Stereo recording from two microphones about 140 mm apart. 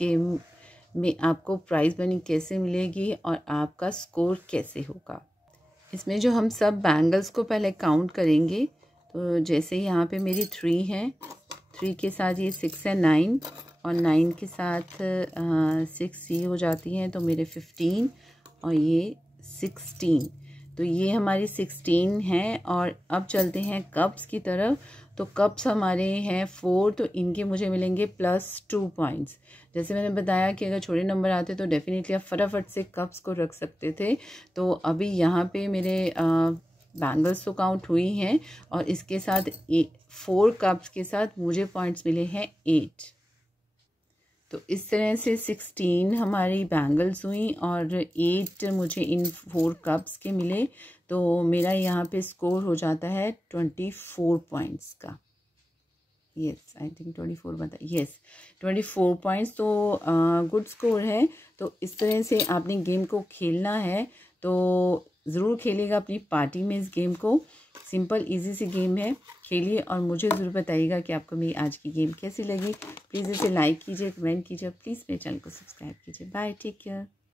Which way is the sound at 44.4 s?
5° left (ahead or behind).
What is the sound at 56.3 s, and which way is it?
Speech, 20° left (ahead or behind).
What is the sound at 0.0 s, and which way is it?
A woman's voice, 5° left (ahead or behind).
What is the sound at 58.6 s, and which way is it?
Speech, 10° left (ahead or behind).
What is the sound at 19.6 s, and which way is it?
Speech, 5° left (ahead or behind).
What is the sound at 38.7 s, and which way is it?
Speech, 5° left (ahead or behind).